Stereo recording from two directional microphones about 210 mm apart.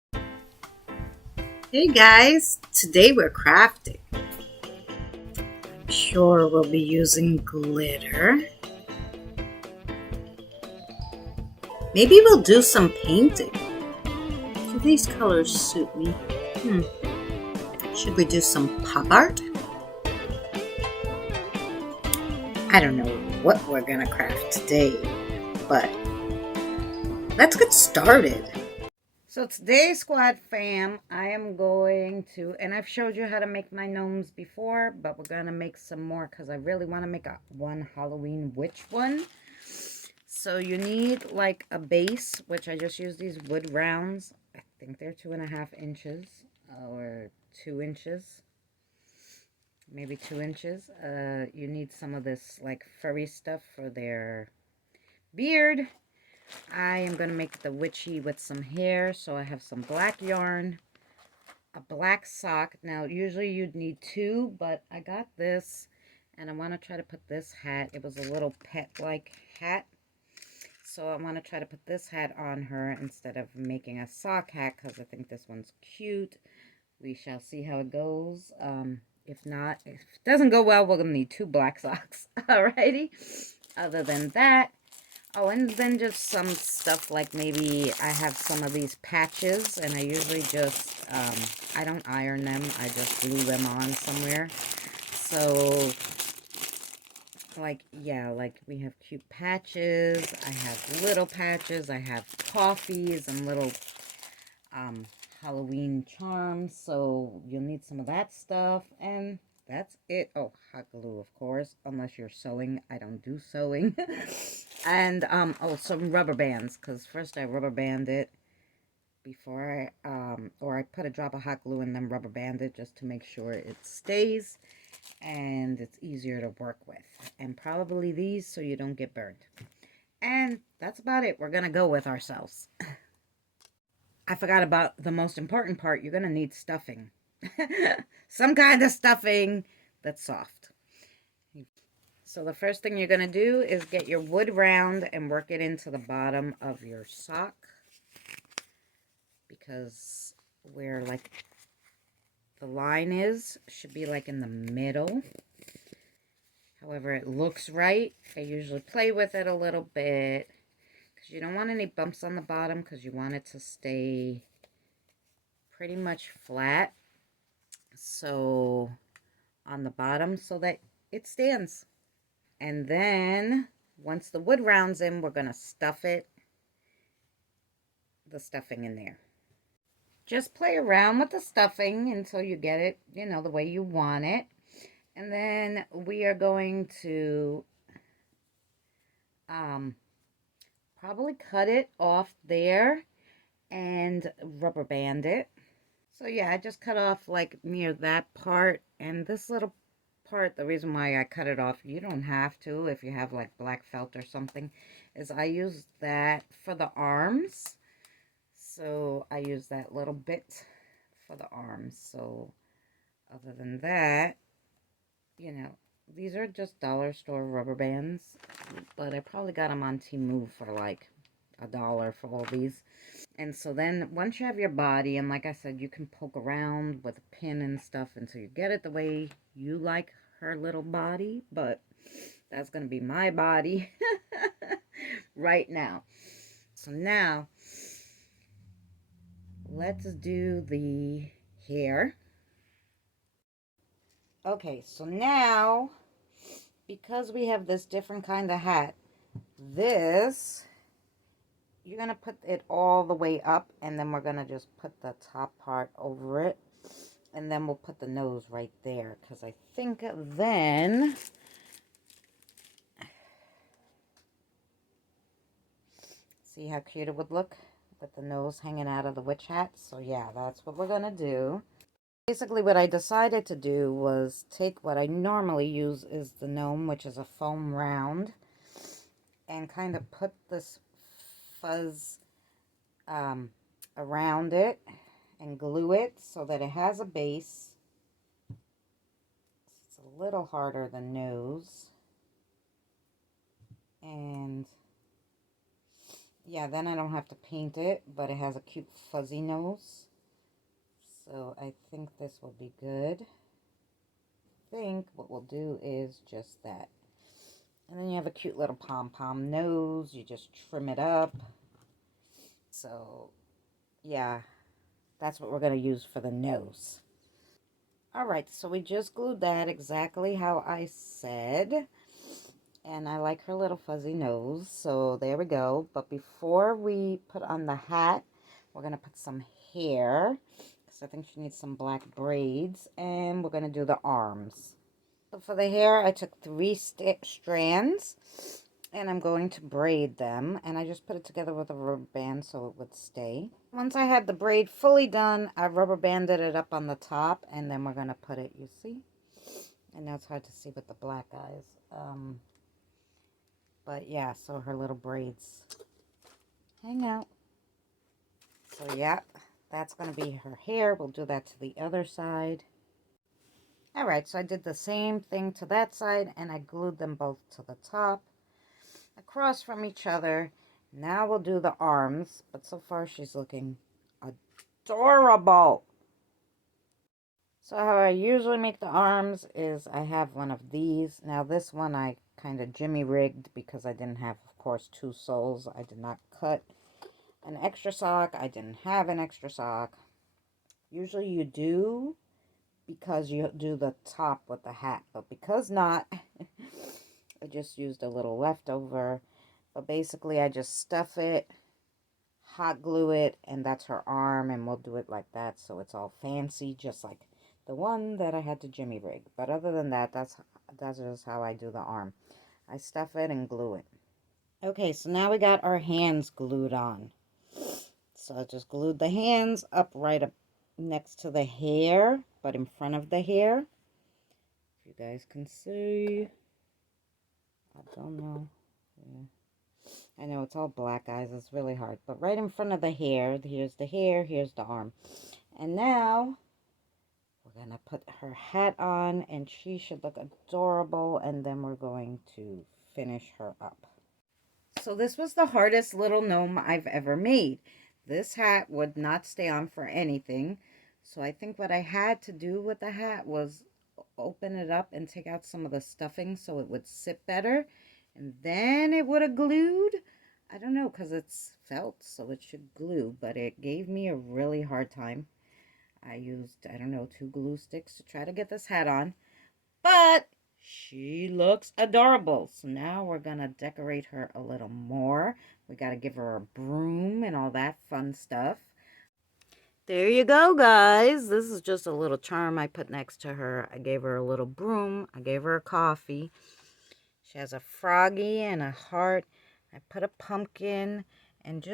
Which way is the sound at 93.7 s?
30° right (ahead or behind).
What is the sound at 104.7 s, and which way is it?
Speech, 45° right (ahead or behind).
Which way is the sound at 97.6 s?
50° right (ahead or behind).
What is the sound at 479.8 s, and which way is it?
Speech, centre (ahead or behind).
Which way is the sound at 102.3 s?
40° right (ahead or behind).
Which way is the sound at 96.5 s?
30° right (ahead or behind).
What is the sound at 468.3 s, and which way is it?
Speech, 40° right (ahead or behind).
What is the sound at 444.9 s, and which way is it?
Speech, 40° right (ahead or behind).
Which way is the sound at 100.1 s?
35° right (ahead or behind).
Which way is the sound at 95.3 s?
40° right (ahead or behind).